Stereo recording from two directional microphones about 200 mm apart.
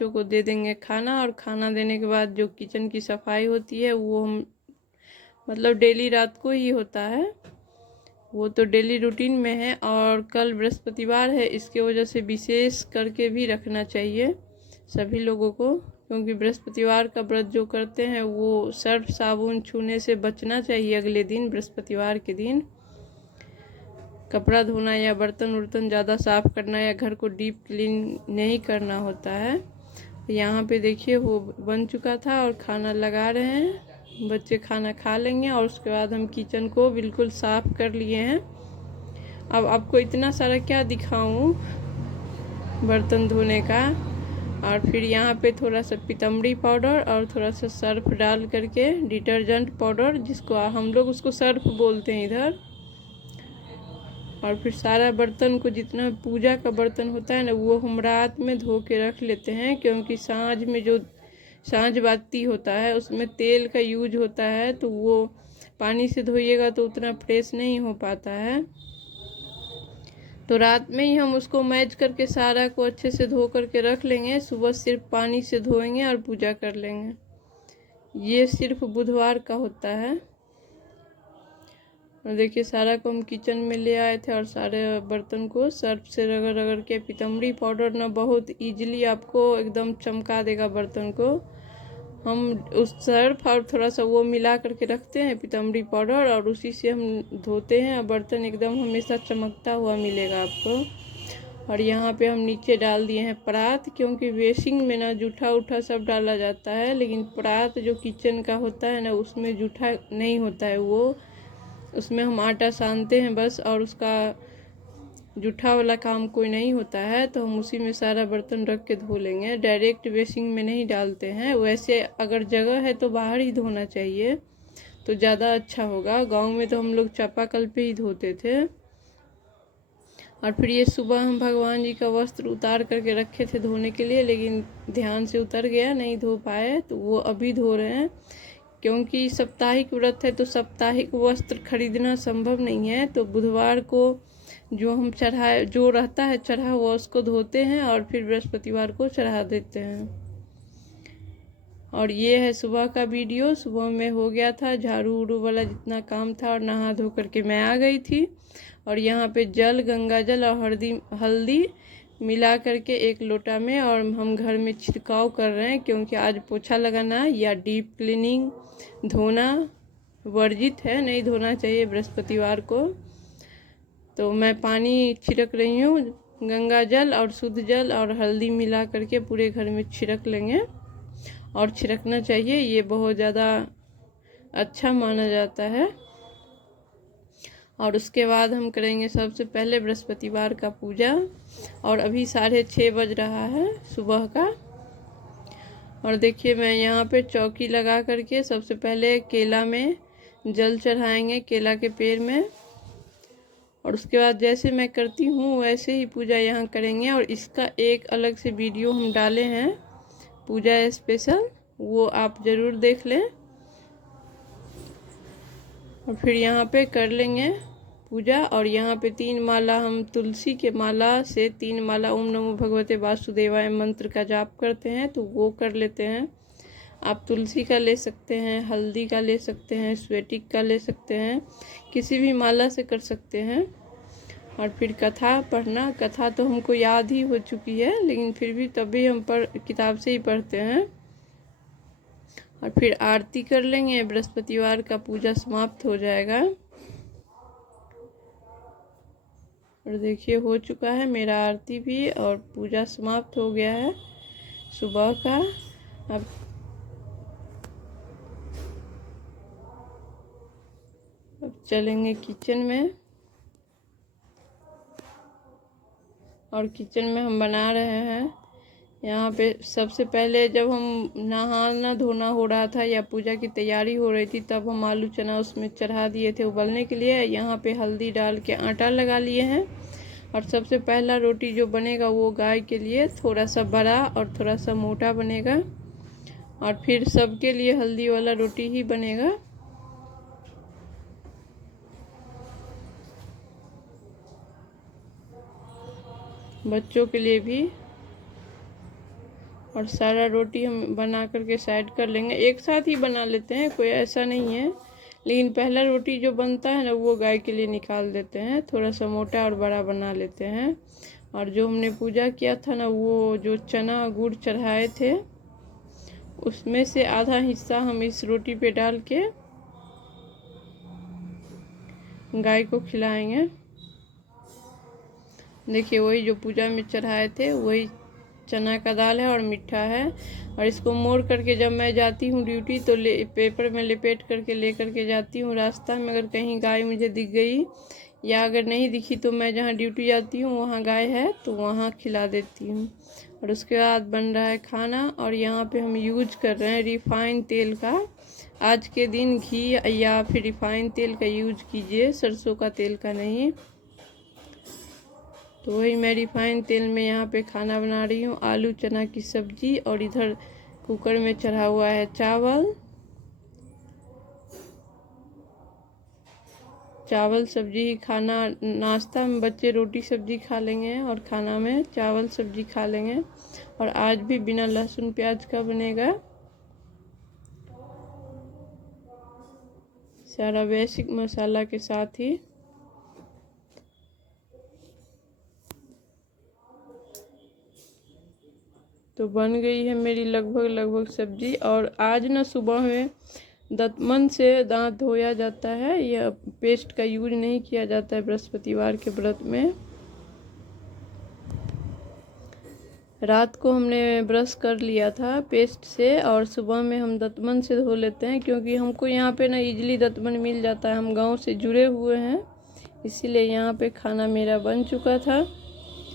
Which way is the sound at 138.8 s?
40° left (ahead or behind).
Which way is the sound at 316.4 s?
35° left (ahead or behind).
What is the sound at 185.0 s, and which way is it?
Speech, 40° left (ahead or behind).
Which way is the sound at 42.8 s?
40° left (ahead or behind).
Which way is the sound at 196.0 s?
40° left (ahead or behind).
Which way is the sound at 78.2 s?
40° left (ahead or behind).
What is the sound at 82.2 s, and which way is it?
A woman's voice, 40° left (ahead or behind).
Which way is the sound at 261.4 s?
35° left (ahead or behind).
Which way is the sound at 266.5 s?
30° left (ahead or behind).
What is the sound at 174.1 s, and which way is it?
Speech, 40° left (ahead or behind).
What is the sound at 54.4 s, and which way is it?
Speech, 40° left (ahead or behind).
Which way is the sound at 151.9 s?
40° left (ahead or behind).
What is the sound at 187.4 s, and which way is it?
Speech, 40° left (ahead or behind).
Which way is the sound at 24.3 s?
45° left (ahead or behind).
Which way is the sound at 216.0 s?
40° left (ahead or behind).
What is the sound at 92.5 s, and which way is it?
Speech, 40° left (ahead or behind).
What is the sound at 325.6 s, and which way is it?
Speech, 40° left (ahead or behind).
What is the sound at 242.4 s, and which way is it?
A woman's voice, 40° left (ahead or behind).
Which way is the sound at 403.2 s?
30° left (ahead or behind).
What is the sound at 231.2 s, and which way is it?
A woman's voice, 40° left (ahead or behind).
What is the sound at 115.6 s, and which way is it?
A woman's voice, 40° left (ahead or behind).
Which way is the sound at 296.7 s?
40° left (ahead or behind).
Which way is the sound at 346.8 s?
40° left (ahead or behind).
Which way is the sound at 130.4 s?
40° left (ahead or behind).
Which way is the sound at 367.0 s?
40° left (ahead or behind).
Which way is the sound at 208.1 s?
40° left (ahead or behind).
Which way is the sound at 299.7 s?
35° left (ahead or behind).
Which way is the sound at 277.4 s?
35° left (ahead or behind).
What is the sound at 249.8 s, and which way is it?
A woman's voice, 40° left (ahead or behind).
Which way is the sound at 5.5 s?
40° left (ahead or behind).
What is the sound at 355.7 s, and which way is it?
Speech, 40° left (ahead or behind).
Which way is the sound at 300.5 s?
30° left (ahead or behind).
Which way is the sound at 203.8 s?
40° left (ahead or behind).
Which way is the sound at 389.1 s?
30° left (ahead or behind).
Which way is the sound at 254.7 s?
35° left (ahead or behind).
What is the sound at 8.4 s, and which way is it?
Speech, 40° left (ahead or behind).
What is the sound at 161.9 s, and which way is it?
Speech, 40° left (ahead or behind).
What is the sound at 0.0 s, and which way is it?
Speech, 40° left (ahead or behind).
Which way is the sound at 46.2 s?
40° left (ahead or behind).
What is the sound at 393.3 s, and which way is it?
Speech, 25° left (ahead or behind).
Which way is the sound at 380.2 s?
35° left (ahead or behind).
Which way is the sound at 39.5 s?
40° left (ahead or behind).